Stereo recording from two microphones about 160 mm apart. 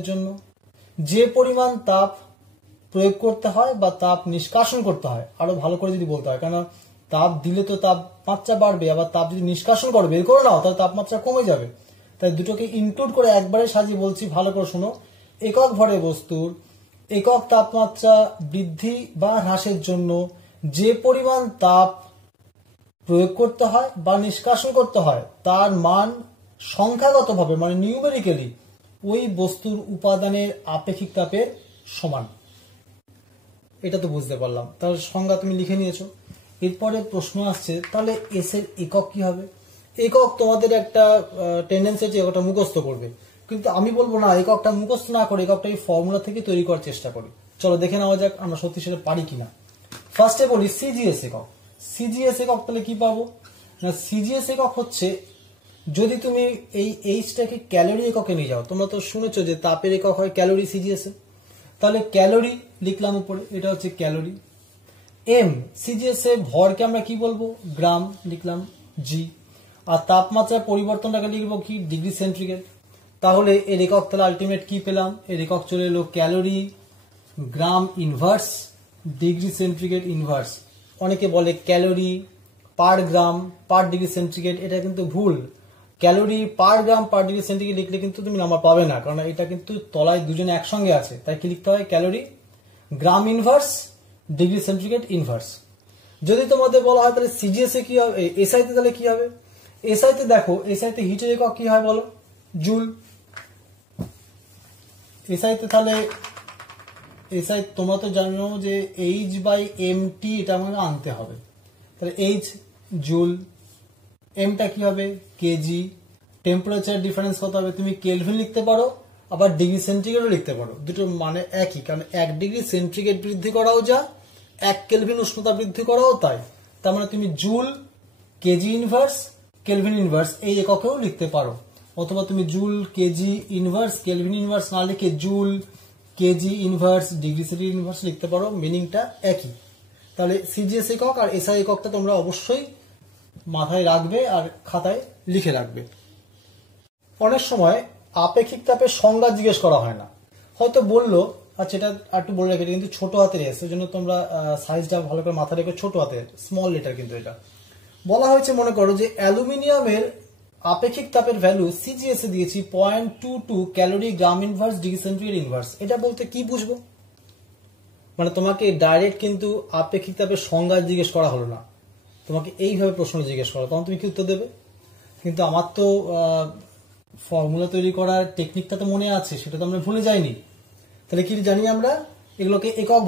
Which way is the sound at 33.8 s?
85° left.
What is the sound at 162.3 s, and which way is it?
Speech, 60° left (ahead or behind).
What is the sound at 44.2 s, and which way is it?
Speech, 70° left (ahead or behind).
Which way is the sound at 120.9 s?
90° left.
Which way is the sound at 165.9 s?
75° left (ahead or behind).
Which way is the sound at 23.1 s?
50° left (ahead or behind).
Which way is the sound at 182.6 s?
65° left (ahead or behind).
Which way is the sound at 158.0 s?
90° left.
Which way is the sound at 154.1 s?
40° left (ahead or behind).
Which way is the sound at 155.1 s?
70° left (ahead or behind).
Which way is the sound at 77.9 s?
35° left (ahead or behind).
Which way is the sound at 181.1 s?
90° left.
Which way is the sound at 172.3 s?
75° left (ahead or behind).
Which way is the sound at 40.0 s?
75° left (ahead or behind).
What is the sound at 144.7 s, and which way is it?
Speech, 80° left.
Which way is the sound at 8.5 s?
55° left (ahead or behind).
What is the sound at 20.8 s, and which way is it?
Speech, 55° left (ahead or behind).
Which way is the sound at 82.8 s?
65° left (ahead or behind).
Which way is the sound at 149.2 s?
30° left (ahead or behind).